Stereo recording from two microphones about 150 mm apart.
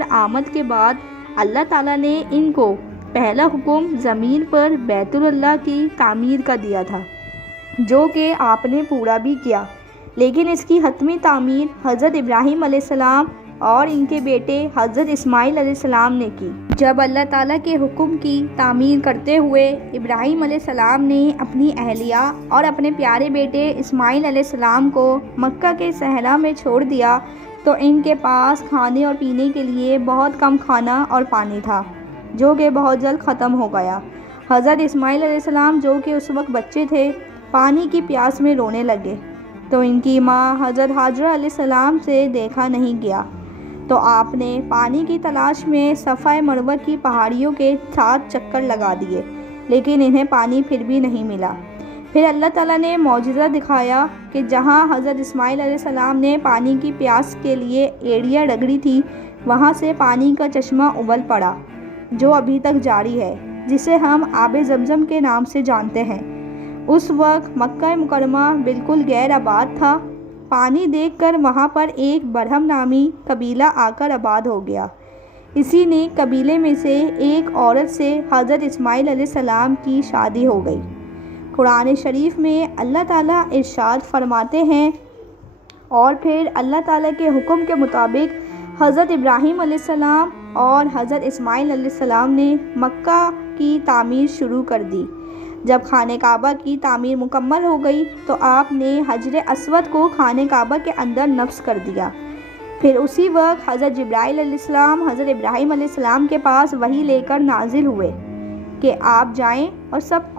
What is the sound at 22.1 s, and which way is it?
A woman's voice, 55° right (ahead or behind).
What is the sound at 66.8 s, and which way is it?
A woman's voice, 50° right (ahead or behind).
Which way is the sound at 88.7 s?
40° right (ahead or behind).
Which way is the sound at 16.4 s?
55° right (ahead or behind).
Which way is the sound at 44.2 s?
50° right (ahead or behind).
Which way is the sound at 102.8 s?
45° right (ahead or behind).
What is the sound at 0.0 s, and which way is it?
A woman's voice, 45° right (ahead or behind).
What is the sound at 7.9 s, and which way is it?
A woman's voice, 45° right (ahead or behind).